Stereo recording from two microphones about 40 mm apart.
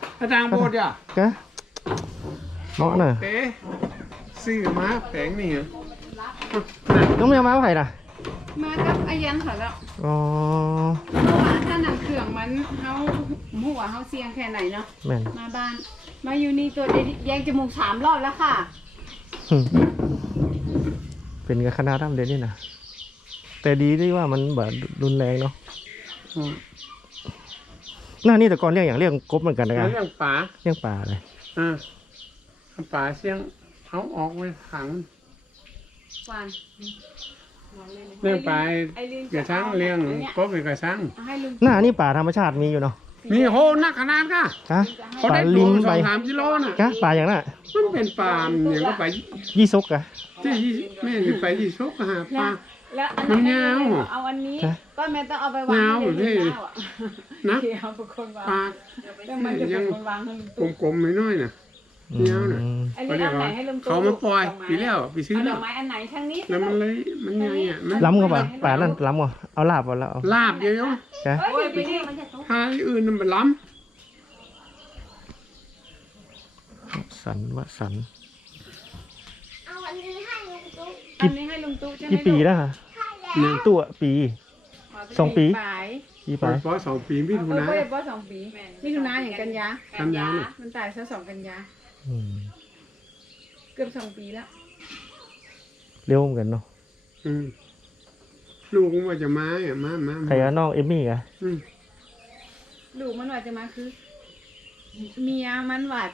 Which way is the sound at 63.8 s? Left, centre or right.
Centre.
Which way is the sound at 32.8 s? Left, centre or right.
Right.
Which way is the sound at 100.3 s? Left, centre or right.
Centre.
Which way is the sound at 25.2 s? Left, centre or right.
Right.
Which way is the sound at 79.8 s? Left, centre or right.
Centre.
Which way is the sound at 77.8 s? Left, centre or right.
Right.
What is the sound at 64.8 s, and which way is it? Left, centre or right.
Speech, centre.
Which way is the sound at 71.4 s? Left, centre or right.
Right.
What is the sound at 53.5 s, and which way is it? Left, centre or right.
Speech, centre.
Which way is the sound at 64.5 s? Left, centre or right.
Right.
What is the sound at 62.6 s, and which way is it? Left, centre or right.
Speech, centre.